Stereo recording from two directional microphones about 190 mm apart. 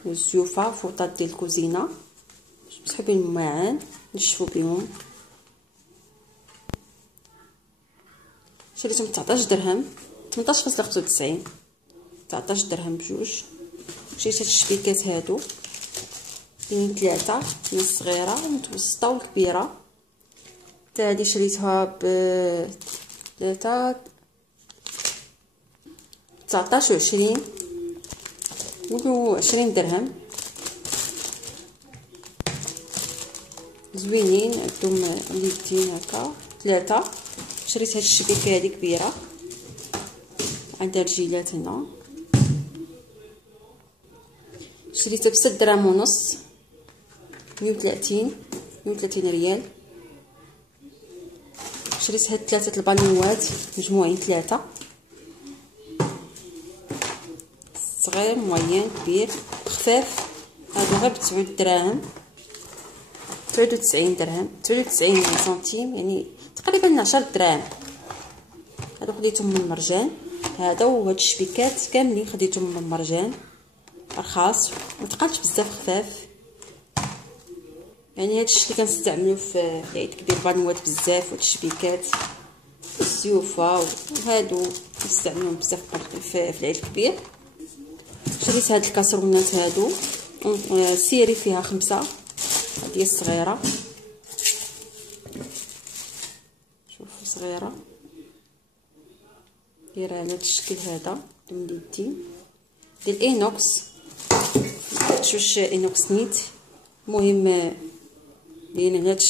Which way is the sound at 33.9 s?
25° left (ahead or behind).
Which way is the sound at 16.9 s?
30° left (ahead or behind).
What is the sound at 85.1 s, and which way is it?
A woman's voice, 30° left (ahead or behind).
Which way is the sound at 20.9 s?
10° left (ahead or behind).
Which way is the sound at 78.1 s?
25° left (ahead or behind).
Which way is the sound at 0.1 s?
25° left (ahead or behind).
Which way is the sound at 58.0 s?
30° left (ahead or behind).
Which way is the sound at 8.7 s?
20° left (ahead or behind).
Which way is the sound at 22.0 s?
15° left (ahead or behind).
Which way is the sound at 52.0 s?
25° left (ahead or behind).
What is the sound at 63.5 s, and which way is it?
Speech, 15° left (ahead or behind).